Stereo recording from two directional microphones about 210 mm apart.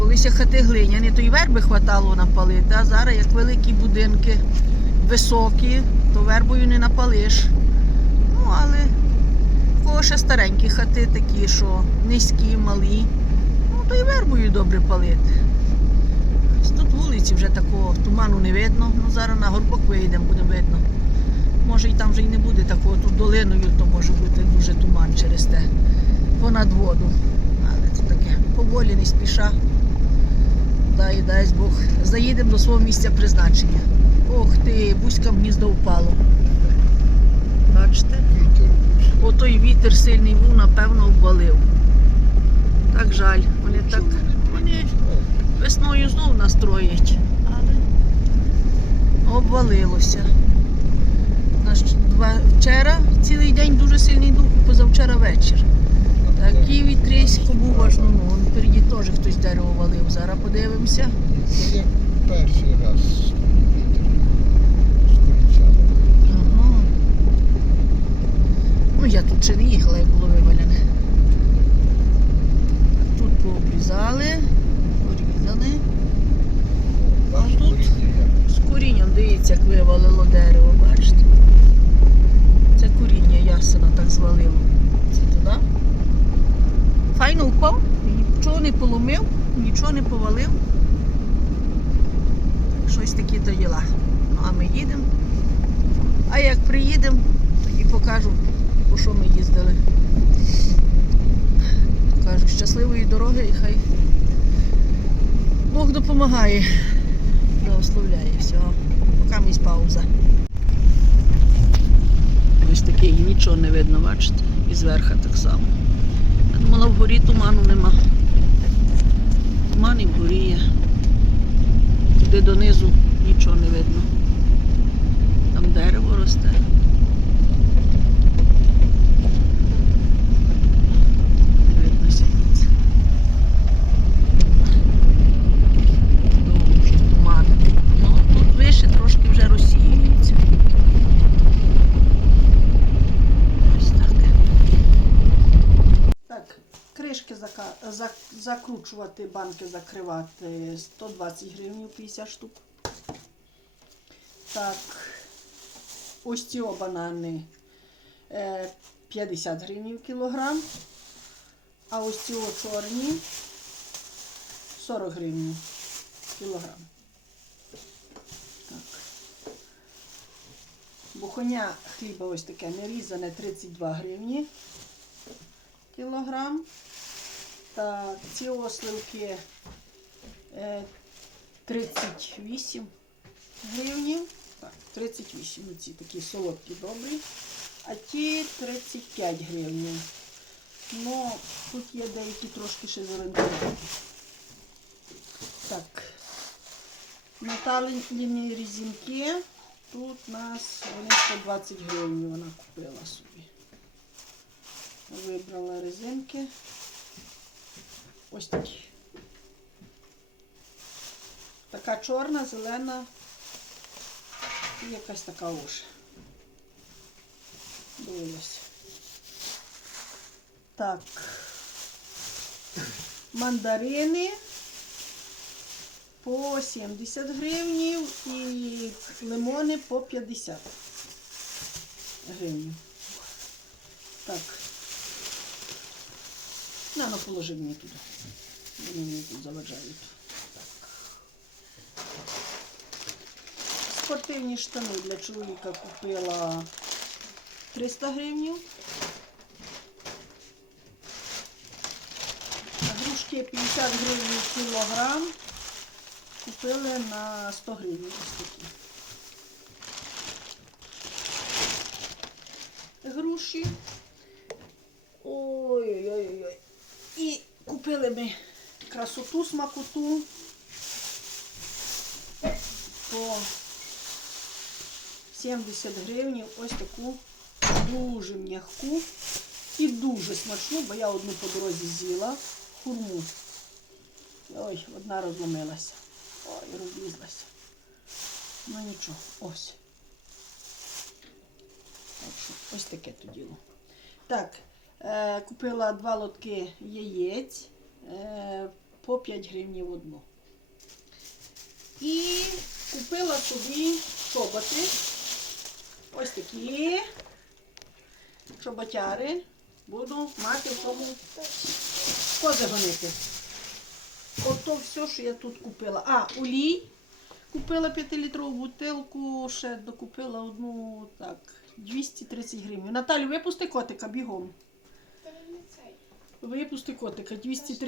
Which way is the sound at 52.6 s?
5° left (ahead or behind).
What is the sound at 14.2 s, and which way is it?
Speech, centre (ahead or behind).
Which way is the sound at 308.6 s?
20° left (ahead or behind).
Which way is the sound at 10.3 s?
5° left (ahead or behind).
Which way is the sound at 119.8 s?
5° right (ahead or behind).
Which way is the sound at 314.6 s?
40° left (ahead or behind).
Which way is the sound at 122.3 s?
Centre (ahead or behind).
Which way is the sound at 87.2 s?
5° right (ahead or behind).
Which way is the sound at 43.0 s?
5° left (ahead or behind).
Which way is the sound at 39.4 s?
5° left (ahead or behind).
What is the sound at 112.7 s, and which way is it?
Speech, 5° right (ahead or behind).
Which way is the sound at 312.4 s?
20° left (ahead or behind).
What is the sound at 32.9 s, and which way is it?
Speech, 15° left (ahead or behind).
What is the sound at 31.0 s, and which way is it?
Speech, 5° left (ahead or behind).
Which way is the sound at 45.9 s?
5° left (ahead or behind).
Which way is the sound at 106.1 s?
5° left (ahead or behind).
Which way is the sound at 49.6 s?
5° left (ahead or behind).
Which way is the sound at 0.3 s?
Centre (ahead or behind).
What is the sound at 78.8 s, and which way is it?
Vehicle, centre (ahead or behind).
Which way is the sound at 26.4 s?
10° left (ahead or behind).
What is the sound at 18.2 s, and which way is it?
Speech, 5° left (ahead or behind).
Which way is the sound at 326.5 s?
30° left (ahead or behind).